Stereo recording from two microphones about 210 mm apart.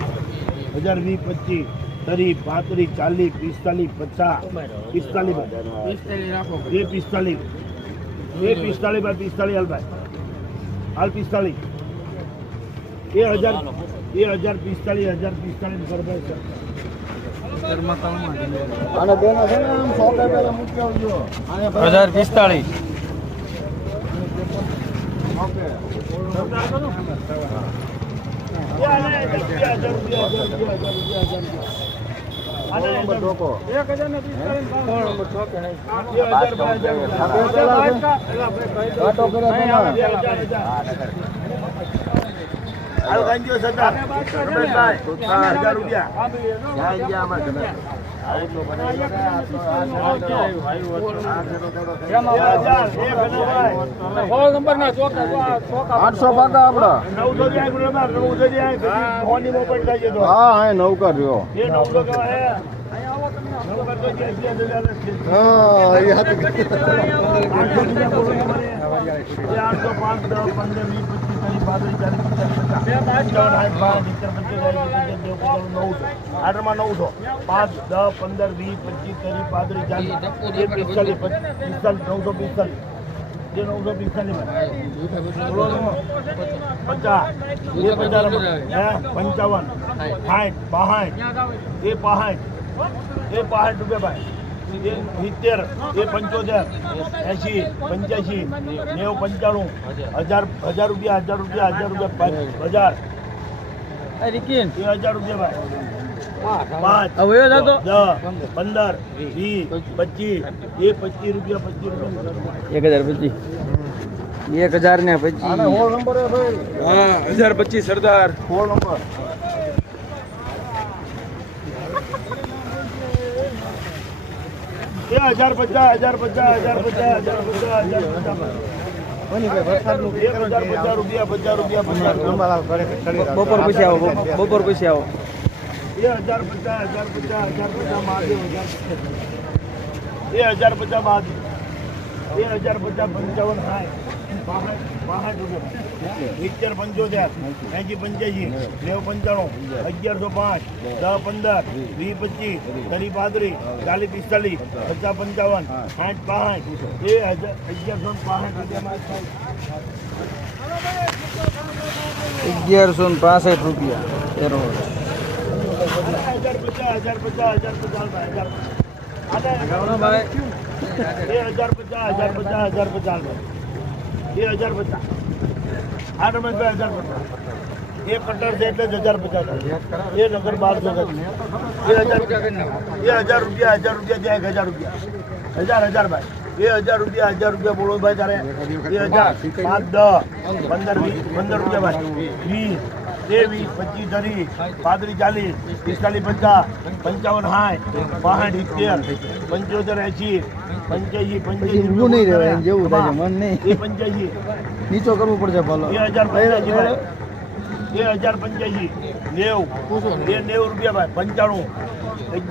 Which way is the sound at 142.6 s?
40° left (ahead or behind).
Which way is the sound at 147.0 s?
40° left (ahead or behind).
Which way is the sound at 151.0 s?
35° left (ahead or behind).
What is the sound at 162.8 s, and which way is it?
Speech, 25° left (ahead or behind).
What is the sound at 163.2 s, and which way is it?
Speech, 10° left (ahead or behind).